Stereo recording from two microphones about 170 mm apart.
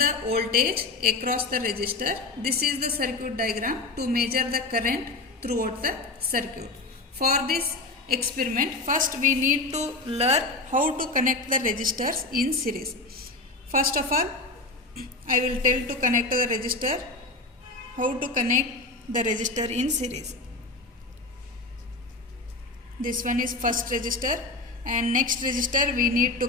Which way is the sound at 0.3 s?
65° right (ahead or behind).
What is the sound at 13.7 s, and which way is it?
A woman's voice, 55° right (ahead or behind).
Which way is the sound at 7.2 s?
60° right (ahead or behind).